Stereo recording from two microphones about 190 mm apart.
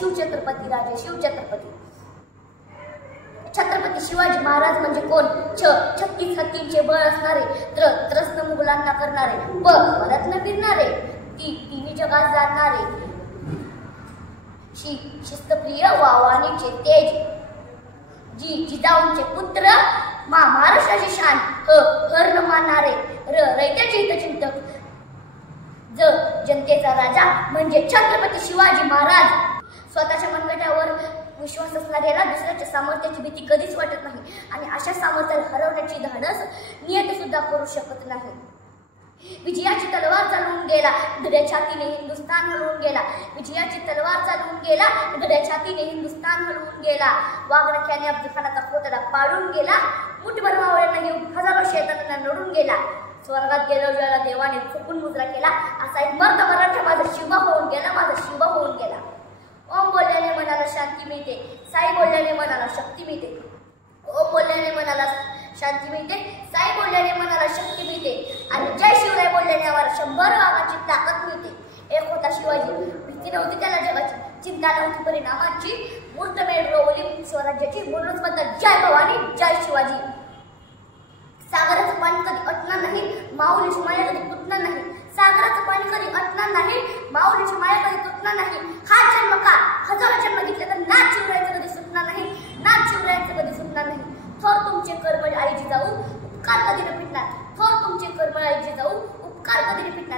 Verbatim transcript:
शिवछत्रपती राजे शिवछत्रपती. छत्रपती शिवाजी महाराज म्हणजे कोण? छ छत्तीस हत्तींचे बळ असणारे, त्र त्रस्त मुघलांना करणारे, प परत्न फिरणारे, ती तिन्ही जगात जाणणारे, शि शिस्तप्रिय वावानीचे तेज, जी जिजाऊंचे पुत्र, मा महाराष्ट्राची शान, ह हर न मानणारे, र रयतेचे हितचिंतक, ज जनतेचा राजा म्हणजे छत्रपती शिवाजी महाराज. स्वतःच्या मनगटावर विश्वास असणाऱ्याला दुसऱ्याच्या सामर्थ्याची भीती कधीच वाटत नाही आणि अशा सामर्थ्याला हरवण्याची धाडस नियती सुद्धा करू शकत नाही. विजयाची तलवार चालवून गेला, गड्या छातीने हिंदुस्थान हलवून गेला. विजयाची तलवार चालवून गेला, गड्या छातीने हिंदुस्थान हलवून गेला. वाघनख्याने अफजलखानाचा पुतळा पाडून गेला, मुठभर मावळ्यांना घेऊन हजारो शैतानांना लढून गेला. स्वर्गात गेलो ज्याला देवाने चुकून मुजरा केला, असा एक मर्द मराठा माझा शिवा होऊन गेला, माझा शिवा होऊन गेला. ओम बोलल्याने मनाला शांती मिळते, साई बोलल्याने मनाला शक्ती मिळते. ओम बोलल्याने मनाला शांती मिळते, साई बोलल्याने मनाला शक्ती मिळते आणि जय शिवराय बोलल्याने आम्हाला शंभर वाघाची ताकद मिळते. एक होता शिवाजी, भीती नव्हती त्याला जगाची, चिंता नव्हती परिणामाची, मुहूर्तमेढ रोवली स्वराज्याची, म्हणूनच म्हणतात जय भवानी जय शिवाजी. सागराचं पाणी कधी अटणार नाही, माऊलीची माया कधी तुटणार नाही. सागराचं पाणी कधी अटणार नाही, माऊलीची माया कधी तुटणार नाही. हा जन्म का हजारो जन्म घेतले तर नाथ शिवरायांचं कधी सुटणार नाही, नाथ शिवरायांचं कधी सुटणार नाही. थोर तुमचे कर्म आई जिजाऊ, उपकार कधी न फिटणार. थोर तुमचे कर्म आई जिजाऊ, उपकार कधी न फिटणार.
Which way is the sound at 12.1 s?
20° left (ahead or behind).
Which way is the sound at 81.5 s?
15° left (ahead or behind).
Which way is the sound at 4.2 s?
20° left (ahead or behind).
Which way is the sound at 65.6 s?
20° left (ahead or behind).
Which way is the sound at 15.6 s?
20° left (ahead or behind).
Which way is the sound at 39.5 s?
20° left (ahead or behind).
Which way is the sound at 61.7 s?
15° left (ahead or behind).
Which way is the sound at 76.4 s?
20° left (ahead or behind).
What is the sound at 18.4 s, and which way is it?
A woman's voice, 20° left (ahead or behind).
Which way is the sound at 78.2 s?
15° left (ahead or behind).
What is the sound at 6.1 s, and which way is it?
A woman's voice, 20° left (ahead or behind).